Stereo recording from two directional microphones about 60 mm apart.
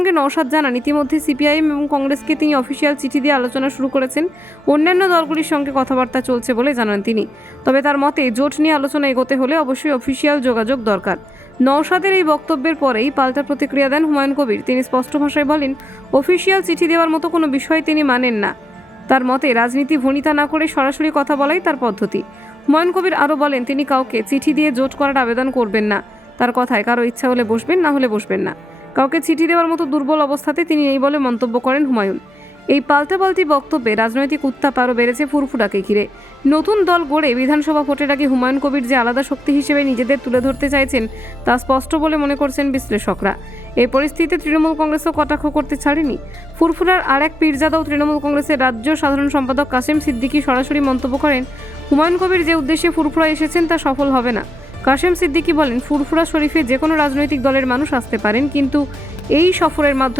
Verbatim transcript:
নওশাদ জানান, ইতিমধ্যে সিপিআইএম এবং কংগ্রেসকে তিনি অফিসিয়াল চিঠি দিয়ে আলোচনা শুরু করেছেন। অন্যান্য দলগুলির সঙ্গে কথাবার্তা চলছে বলে জানান তিনি। তবে তার মতে জোট নিয়ে আলোচনা এগোতে হলে অবশ্যই অফিসিয়াল যোগাযোগ দরকার। নওশাদের এই বক্তব্যের পরেই পাল্টা প্রতিক্রিয়া দেন হুমায়ুন কবির। তিনি স্পষ্ট ভাষায় বলেন, অফিসিয়াল চিঠি দেওয়ার মতো কোনো বিষয় তিনি মানেন না। তার মতে রাজনীতি ভনিতা না করে সরাসরি কথা বলাই তার পদ্ধতি। হুমায়ুন কবির আরও বলেন, তিনি কাউকে চিঠি দিয়ে জোট করার আবেদন করবেন না। তার কথায় কারো ইচ্ছা হলে বসবেন, না হলে বসবেন না। কাউকে চিঠি দেওয়ার মতো দুর্বল অবস্থাতে তিনি নেই বলে মন্তব্য করেন হুমায়ুন। এই পাল্টাপাল্টি বক্তব্যে রাজনৈতিক উত্তাপ আরও বেড়েছে ফুরফুরাকে ঘিরে। নতুন দল গড়ে বিধানসভা ভোটের আগে হুমায়ুন কবির যে আলাদা শক্তি হিসেবে নিজেদের তুলে ধরতে চাইছেন তা স্পষ্ট বলে মনে করছেন বিশ্লেষকরা। এই পরিস্থিতিতে তৃণমূল কংগ্রেসও কটাক্ষ করতে ছাড়েনি। ফুরফুরার আর এক পীরজাদাও তৃণমূল কংগ্রেসের রাজ্য সাধারণ সম্পাদক কাসেম সিদ্দিকী সরাসরি মন্তব্য করেন, হুমায়ুন কবির যে উদ্দেশ্যে ফুরফুরা এসেছেন তা সফল হবে না। কাসেম সিদ্দিকী বলেন, ফুরফুরা শরীফে যে কোনো রাজনৈতিক দলের মানুষ আসতে পারেন, কিন্তু এই সফরের মাধ্যমে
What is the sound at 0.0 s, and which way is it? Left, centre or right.
A woman's voice, right.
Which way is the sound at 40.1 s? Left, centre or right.
Right.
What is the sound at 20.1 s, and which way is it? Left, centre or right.
Speech, right.